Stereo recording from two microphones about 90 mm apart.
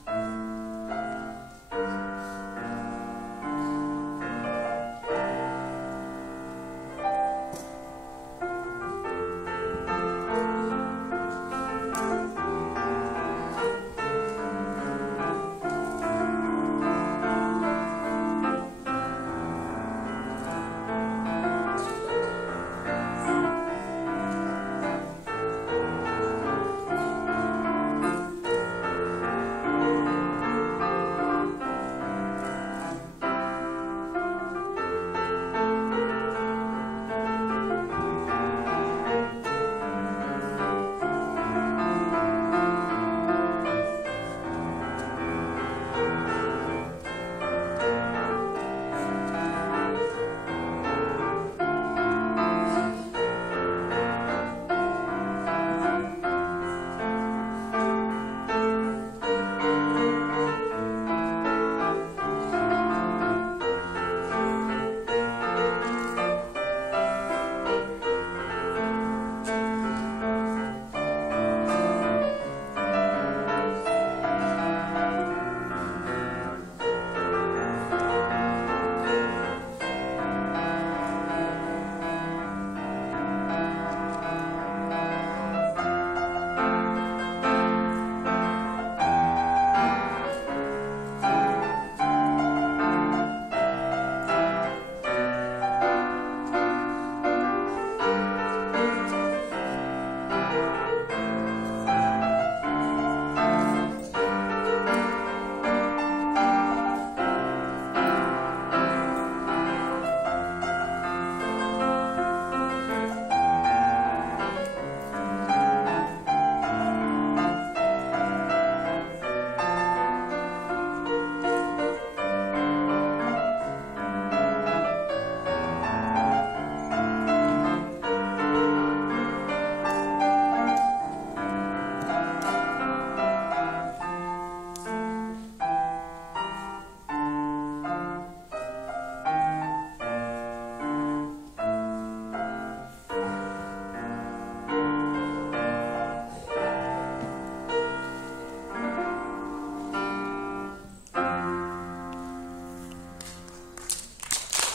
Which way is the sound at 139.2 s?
20° left (ahead or behind).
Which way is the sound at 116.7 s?
30° left (ahead or behind).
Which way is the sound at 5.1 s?
30° left (ahead or behind).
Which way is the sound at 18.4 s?
15° left (ahead or behind).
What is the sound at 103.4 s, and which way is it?
Music, 15° left (ahead or behind).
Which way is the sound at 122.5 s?
15° left (ahead or behind).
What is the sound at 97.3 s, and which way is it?
Music, 10° left (ahead or behind).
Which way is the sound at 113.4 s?
15° left (ahead or behind).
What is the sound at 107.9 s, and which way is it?
Music, 10° left (ahead or behind).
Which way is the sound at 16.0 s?
30° left (ahead or behind).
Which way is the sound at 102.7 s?
25° left (ahead or behind).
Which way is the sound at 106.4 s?
5° left (ahead or behind).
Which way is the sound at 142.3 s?
35° left (ahead or behind).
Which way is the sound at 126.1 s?
10° left (ahead or behind).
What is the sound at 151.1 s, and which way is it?
Piano, 15° left (ahead or behind).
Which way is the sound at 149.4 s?
20° left (ahead or behind).